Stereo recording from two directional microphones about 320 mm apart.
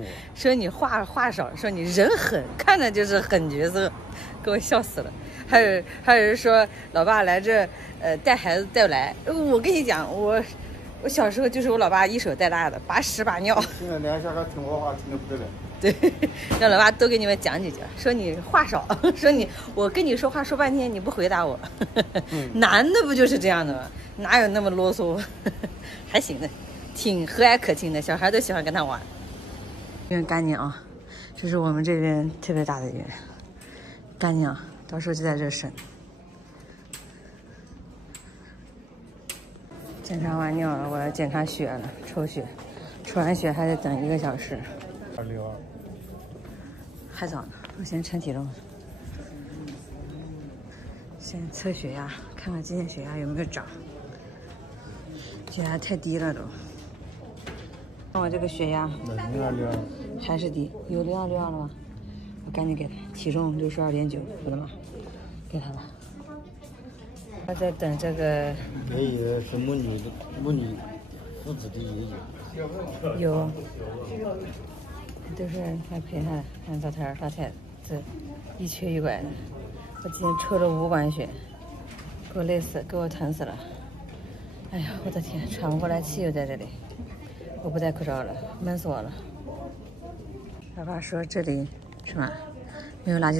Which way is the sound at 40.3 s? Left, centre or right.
Centre.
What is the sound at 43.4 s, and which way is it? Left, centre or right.
Speech, centre.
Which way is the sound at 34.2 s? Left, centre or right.
Centre.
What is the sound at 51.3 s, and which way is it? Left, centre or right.
A woman's voice, centre.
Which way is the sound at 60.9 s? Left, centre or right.
Centre.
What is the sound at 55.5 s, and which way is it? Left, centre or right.
A woman's voice, centre.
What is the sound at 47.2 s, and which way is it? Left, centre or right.
A woman's voice, centre.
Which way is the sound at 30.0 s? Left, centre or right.
Centre.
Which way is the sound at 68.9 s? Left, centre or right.
Left.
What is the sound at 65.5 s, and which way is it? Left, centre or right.
Speech, centre.